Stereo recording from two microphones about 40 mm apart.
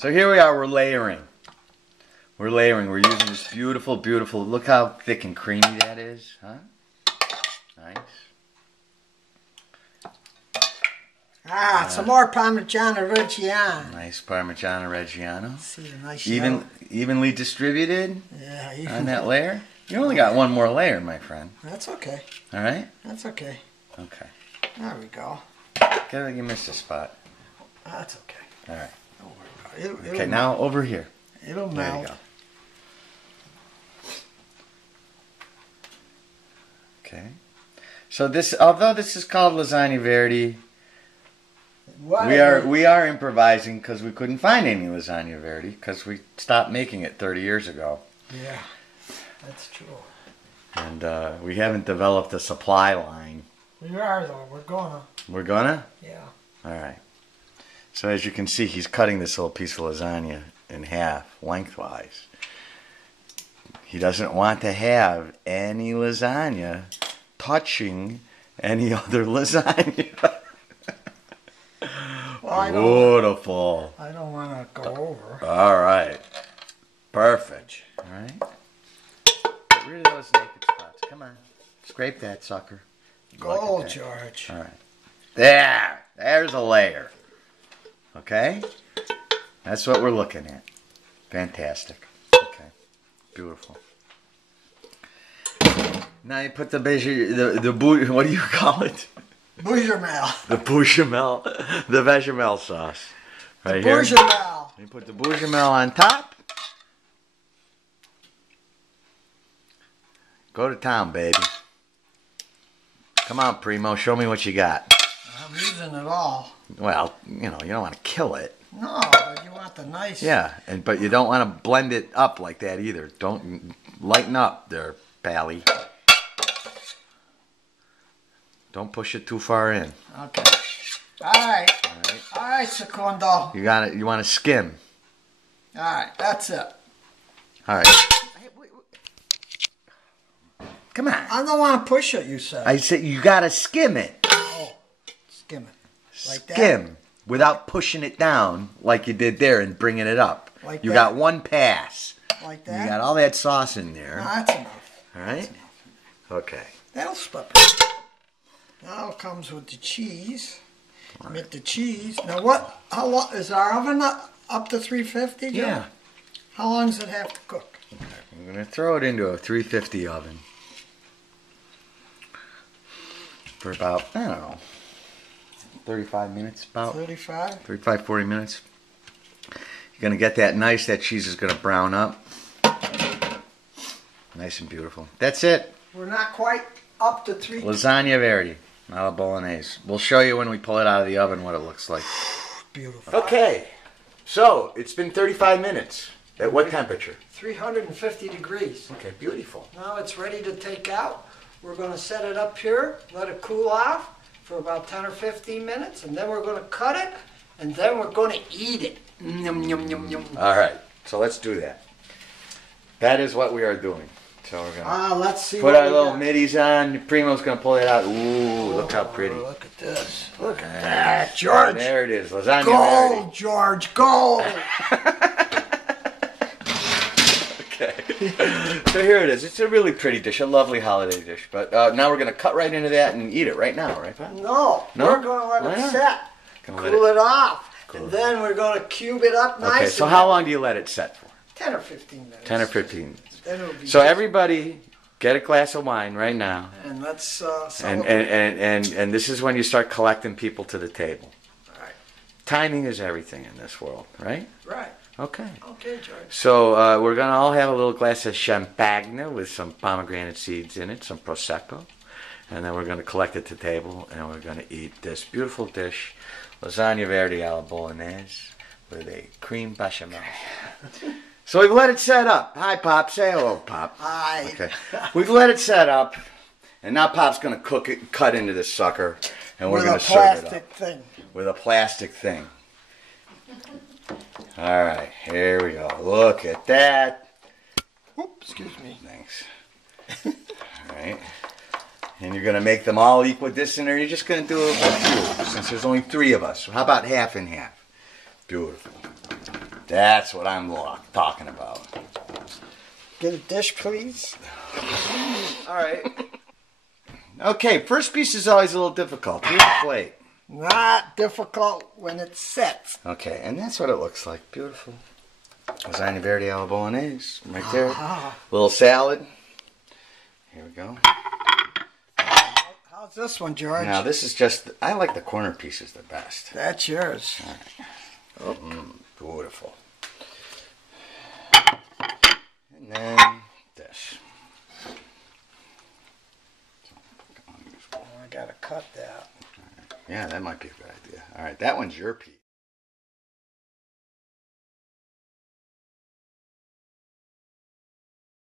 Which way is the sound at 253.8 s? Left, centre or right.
Centre.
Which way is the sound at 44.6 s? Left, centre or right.
Centre.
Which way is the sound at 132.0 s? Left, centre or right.
Centre.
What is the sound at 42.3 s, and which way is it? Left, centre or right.
Speech, centre.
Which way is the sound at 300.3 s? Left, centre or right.
Centre.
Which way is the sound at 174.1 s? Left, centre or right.
Centre.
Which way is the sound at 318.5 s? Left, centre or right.
Left.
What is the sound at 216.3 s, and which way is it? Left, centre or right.
Speech, left.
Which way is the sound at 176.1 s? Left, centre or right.
Right.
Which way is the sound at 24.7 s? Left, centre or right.
Centre.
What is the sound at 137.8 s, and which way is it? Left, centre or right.
Dishes, right.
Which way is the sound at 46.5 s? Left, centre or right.
Centre.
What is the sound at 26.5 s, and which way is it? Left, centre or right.
Speech, left.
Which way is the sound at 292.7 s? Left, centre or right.
Left.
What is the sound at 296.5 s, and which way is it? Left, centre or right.
Speech, left.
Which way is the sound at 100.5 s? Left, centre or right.
Centre.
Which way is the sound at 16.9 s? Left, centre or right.
Centre.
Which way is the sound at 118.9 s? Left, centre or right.
Centre.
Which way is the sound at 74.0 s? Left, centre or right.
Centre.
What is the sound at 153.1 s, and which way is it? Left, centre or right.
Speech, left.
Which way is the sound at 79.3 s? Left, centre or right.
Left.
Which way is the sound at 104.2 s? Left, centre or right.
Right.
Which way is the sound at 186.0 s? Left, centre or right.
Centre.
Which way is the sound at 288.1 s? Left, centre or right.
Centre.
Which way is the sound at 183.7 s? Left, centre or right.
Centre.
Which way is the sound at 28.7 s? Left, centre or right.
Left.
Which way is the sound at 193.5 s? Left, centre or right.
Centre.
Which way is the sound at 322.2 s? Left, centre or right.
Centre.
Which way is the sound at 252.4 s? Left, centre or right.
Centre.